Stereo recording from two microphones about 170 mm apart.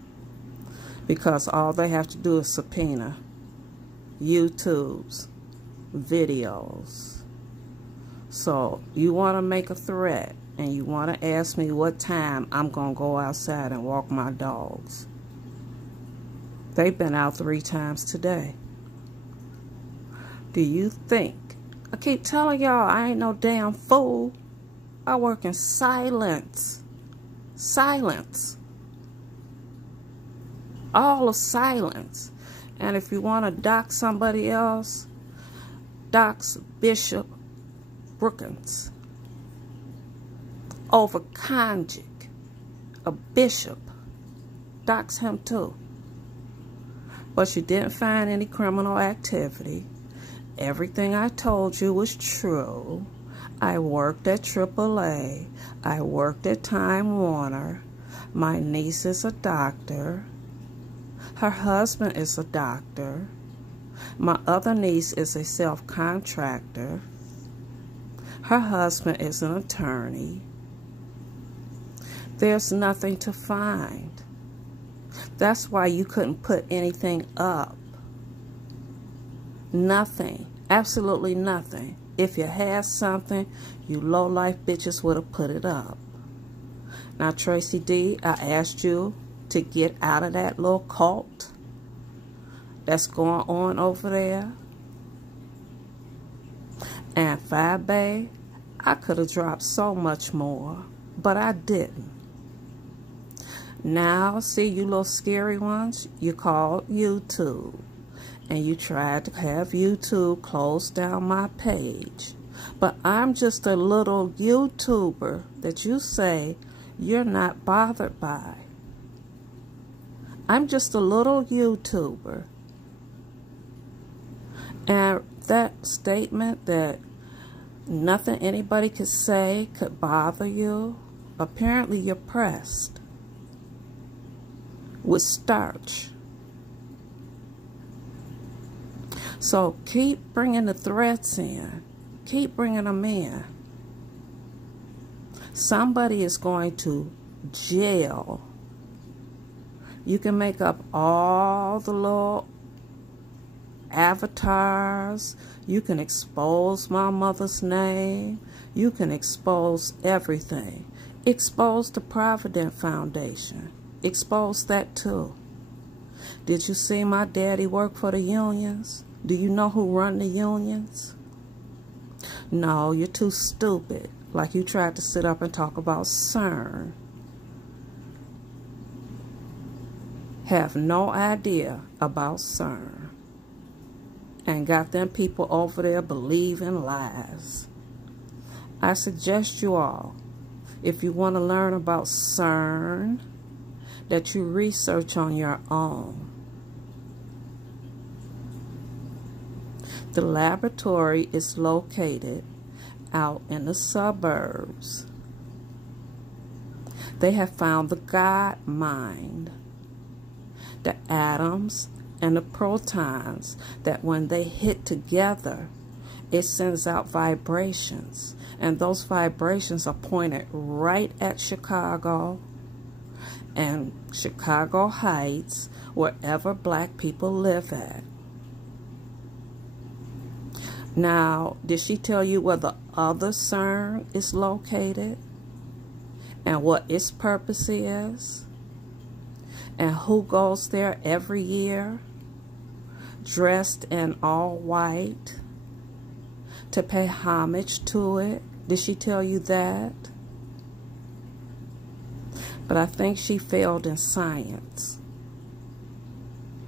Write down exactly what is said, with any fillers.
because all they have to do is subpoena YouTube's videos. So you want to make a threat and you want to ask me what time I'm going to go outside and walk my dogs. They've been out three times today. Do you think? I keep telling y'all I ain't no damn fool. I work in silence. Silence. All of silence. And if you want to dox somebody else, dox Bishop Brookins over Konjic, a bishop. Dox him too. But you didn't find any criminal activity. Everything I told you was true. I worked at triple A. I worked at Time Warner. My niece is a doctor. Her husband is a doctor. My other niece is a self-contractor. Her husband is an attorney. There's nothing to find. That's why you couldn't put anything up. Nothing. Absolutely nothing. If you had something, you low-life bitches would have put it up. Now, Tracy D, I asked you to get out of that little cult that's going on over there. And Five Bay, I could have dropped so much more, but I didn't. Now, see you little scary ones, you called YouTube. And you tried to have YouTube close down my page. But I'm just a little YouTuber that you say you're not bothered by. I'm just a little YouTuber. And that statement that nothing anybody could say could bother you, apparently you're pressed with starch. So keep bringing the threats in. Keep bringing them in. Somebody is going to jail. You can make up all the little avatars. You can expose my mother's name. You can expose everything. Expose the Provident Foundation. Expose that too. Did you see my daddy work for the unions? Do you know who run the unions? No, you're too stupid. Like you tried to sit up and talk about CERN. Have no idea about CERN. And got them people over there believing lies. I suggest you all, if you want to learn about CERN, that you research on your own. The laboratory is located out in the suburbs. They have found the God mind, the atoms and the protons, that when they hit together, it sends out vibrations. And those vibrations are pointed right at Chicago and Chicago Heights, wherever black people live at. Now, did she tell you where the other CERN is located? And what its purpose is? And who goes there every year? Dressed in all white to pay homage to it? Did she tell you that? But I think she failed in science.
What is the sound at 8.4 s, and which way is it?
Speech, 20° right (ahead or behind).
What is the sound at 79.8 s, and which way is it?
A woman's voice, 20° right (ahead or behind).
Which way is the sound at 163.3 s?
25° right (ahead or behind).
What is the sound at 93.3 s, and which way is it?
Speech, 20° right (ahead or behind).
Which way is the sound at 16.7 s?
20° right (ahead or behind).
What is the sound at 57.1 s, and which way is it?
Speech, 10° right (ahead or behind).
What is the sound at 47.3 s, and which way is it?
Speech, 20° right (ahead or behind).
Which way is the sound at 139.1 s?
25° right (ahead or behind).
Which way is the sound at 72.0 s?
20° right (ahead or behind).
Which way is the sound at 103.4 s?
25° right (ahead or behind).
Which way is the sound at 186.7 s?
25° right (ahead or behind).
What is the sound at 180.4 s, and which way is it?
A woman's voice, 25° right (ahead or behind).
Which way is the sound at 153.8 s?
25° right (ahead or behind).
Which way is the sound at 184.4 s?
25° right (ahead or behind).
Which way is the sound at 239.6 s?
25° right (ahead or behind).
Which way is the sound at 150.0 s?
20° right (ahead or behind).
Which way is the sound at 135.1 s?
25° right (ahead or behind).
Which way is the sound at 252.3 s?
25° right (ahead or behind).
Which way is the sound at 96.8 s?
25° right (ahead or behind).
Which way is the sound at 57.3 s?
20° right (ahead or behind).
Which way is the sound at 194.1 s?
25° right (ahead or behind).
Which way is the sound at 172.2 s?
25° right (ahead or behind).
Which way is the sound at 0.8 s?
25° right (ahead or behind).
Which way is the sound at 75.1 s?
20° right (ahead or behind).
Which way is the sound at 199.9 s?
25° right (ahead or behind).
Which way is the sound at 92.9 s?
25° right (ahead or behind).